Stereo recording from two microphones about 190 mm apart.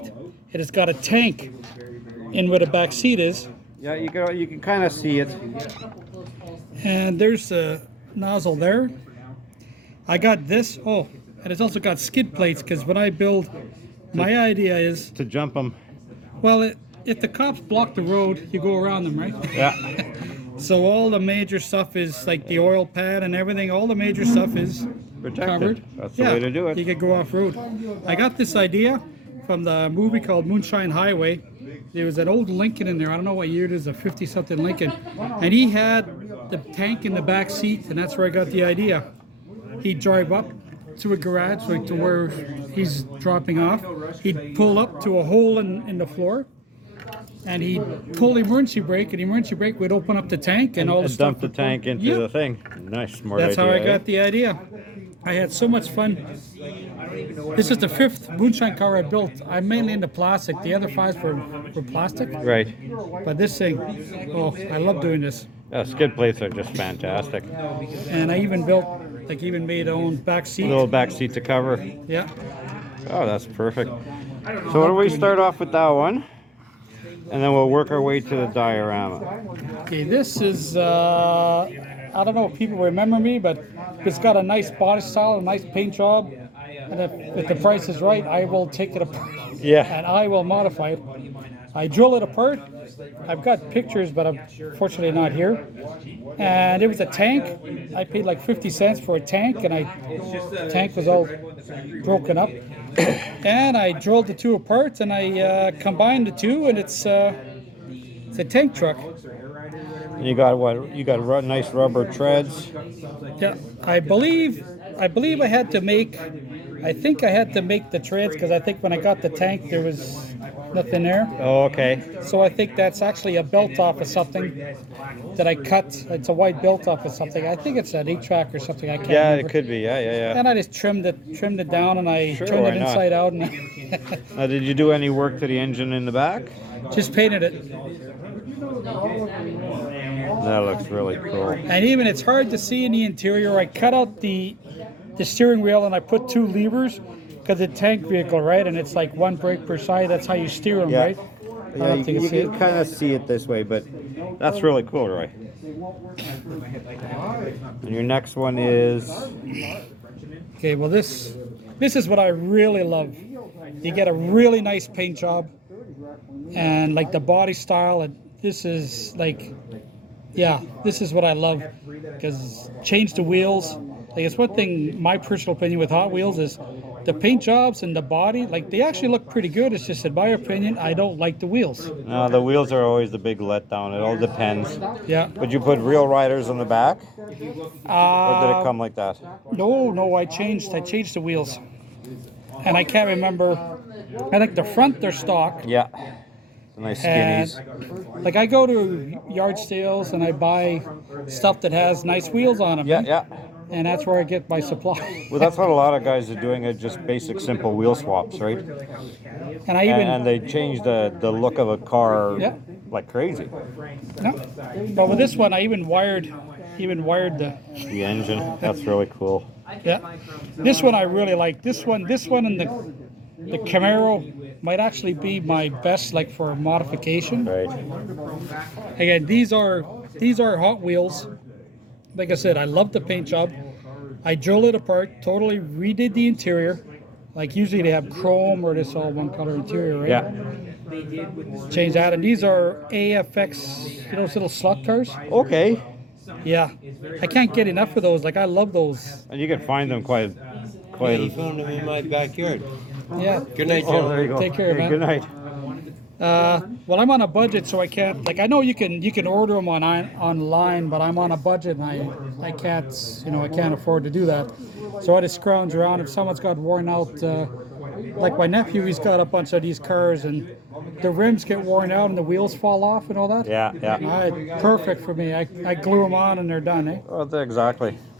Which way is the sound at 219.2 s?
20° left (ahead or behind).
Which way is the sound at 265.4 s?
65° right (ahead or behind).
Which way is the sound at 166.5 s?
55° right (ahead or behind).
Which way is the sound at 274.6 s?
50° right (ahead or behind).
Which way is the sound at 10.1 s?
60° right (ahead or behind).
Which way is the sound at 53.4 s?
65° right (ahead or behind).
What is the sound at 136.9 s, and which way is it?
A man's voice, 55° right (ahead or behind).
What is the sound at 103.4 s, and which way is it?
Speech, 60° right (ahead or behind).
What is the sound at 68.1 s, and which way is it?
A man's voice, 60° right (ahead or behind).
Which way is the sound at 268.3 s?
75° right (ahead or behind).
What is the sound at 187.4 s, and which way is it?
A man's voice, 45° right (ahead or behind).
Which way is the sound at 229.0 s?
55° right (ahead or behind).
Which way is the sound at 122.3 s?
55° right (ahead or behind).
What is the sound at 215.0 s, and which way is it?
Speech, 50° right (ahead or behind).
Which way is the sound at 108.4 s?
60° right (ahead or behind).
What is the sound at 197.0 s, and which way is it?
A man's voice, 55° right (ahead or behind).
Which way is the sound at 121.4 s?
5° right (ahead or behind).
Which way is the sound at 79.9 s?
55° right (ahead or behind).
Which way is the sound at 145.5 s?
50° right (ahead or behind).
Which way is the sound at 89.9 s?
50° right (ahead or behind).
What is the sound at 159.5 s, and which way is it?
Speech, 55° right (ahead or behind).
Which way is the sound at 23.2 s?
65° right (ahead or behind).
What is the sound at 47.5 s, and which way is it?
Speech, 60° right (ahead or behind).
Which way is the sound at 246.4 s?
60° right (ahead or behind).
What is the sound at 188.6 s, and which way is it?
A man's voice, 5° left (ahead or behind).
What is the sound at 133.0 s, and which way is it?
Speech, 55° right (ahead or behind).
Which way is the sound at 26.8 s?
65° right (ahead or behind).